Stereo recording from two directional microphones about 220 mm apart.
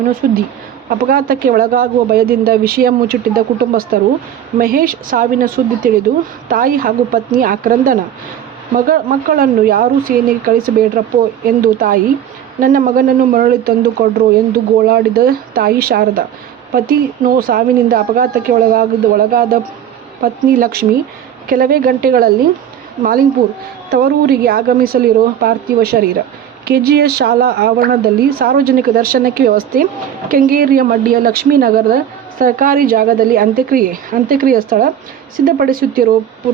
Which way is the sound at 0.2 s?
40° right (ahead or behind).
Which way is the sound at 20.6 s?
40° right (ahead or behind).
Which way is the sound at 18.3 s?
40° right (ahead or behind).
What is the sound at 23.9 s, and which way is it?
A woman's voice, 45° right (ahead or behind).